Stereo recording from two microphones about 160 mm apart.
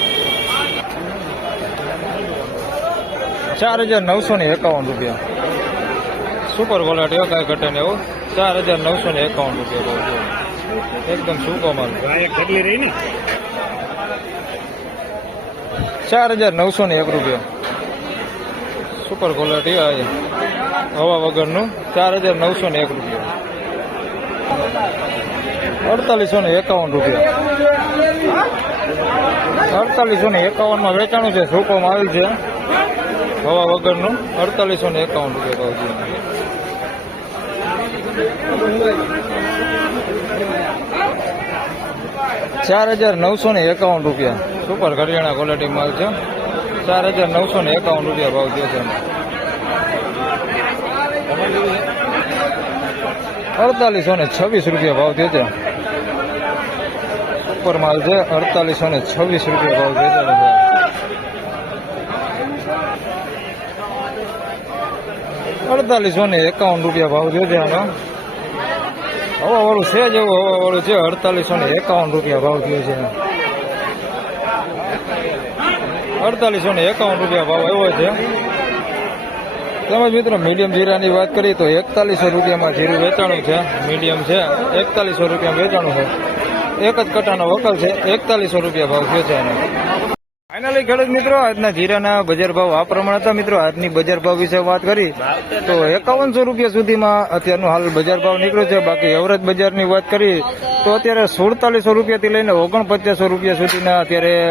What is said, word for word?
ચાર હજાર નવસો ને એકાવન રૂપિયા સુપર ક્વોલિટી હો, કાંઈ ઘટે ને એવું. ચાર હજાર નવસો ને એકાવન રૂપિયા ભાવ છે, એકદમ સૂકો માલ. કેટલી રહી ને ચાર હજાર નવસો ને એક રૂપિયા સુપર ક્વોલિટી હવા વગરનું. ચાર હજાર નવસો ને એક રૂપિયા. અડતાલીસો ને એકાવન રૂપિયા અડતાલીસો ને એકાવન માં વેચાણું છે. સૂકો માલ છે હવા વગરનું. અડતાલીસો ને એકાવન રૂપિયા ભાવ છે. ચાર હજાર નવસો ને એકાવન રૂપિયા સુપર હરિયાણા ક્વોલિટી માલ છે. ચાર હજાર નવસો ને એકાવન રૂપિયા ભાવ થયો છે. અડતાલીસો ને છવ્વીસ રૂપિયા ભાવ થયો છે. સુપર માલ છે. અડતાલીસો ને છવ્વીસ રૂપિયા ભાવ થયો છે. અડતાલીસો ને એકાવન રૂપિયા ભાવ થયો છે. આનો હવા વાળું છે જ એવું હવા વાળું છે. અડતાલીસો ને એકાવન રૂપિયા ભાવ થયો છે. અડતાલીસો ને એકાવન રૂપિયા ભાવ આવ્યો છે. તેમજ મિત્રો મીડિયમ જીરાની વાત કરીએ તો એકતાલીસો રૂપિયામાં જીરું વેચાણું છે. મીડિયમ છે એકતાલીસો રૂપિયા વેચાણું છે. એક જ કટાનો વકલ છે. એકતાલીસો રૂપિયા ભાવ થયો છે એનો. ફાઇનલી ખેડૂત મિત્રો આજના જીરાના બજાર ભાવ આ પ્રમાણે હતા. મિત્રો આજની બજાર ભાવ વિશે વાત કરી તો એકાવનસો રૂપિયા સુધીમાં અત્યારનું હાલ બજાર ભાવ નીકળ્યો છે. બાકી એવરેજ બજારની વાત કરી તો અત્યારે સુડતાલીસો રૂપિયાથી લઈને ઓગણપચાસો રૂપિયા સુધીના અત્યારે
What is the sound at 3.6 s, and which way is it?
A man's voice, 30° left (ahead or behind).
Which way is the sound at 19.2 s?
5° left (ahead or behind).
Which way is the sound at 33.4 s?
5° left (ahead or behind).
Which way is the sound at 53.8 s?
35° left (ahead or behind).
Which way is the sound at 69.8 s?
15° left (ahead or behind).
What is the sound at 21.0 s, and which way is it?
A man's voice, 5° left (ahead or behind).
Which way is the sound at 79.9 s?
35° left (ahead or behind).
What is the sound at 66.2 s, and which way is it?
Speech, 25° left (ahead or behind).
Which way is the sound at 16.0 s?
30° left (ahead or behind).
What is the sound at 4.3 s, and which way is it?
Speech, 20° left (ahead or behind).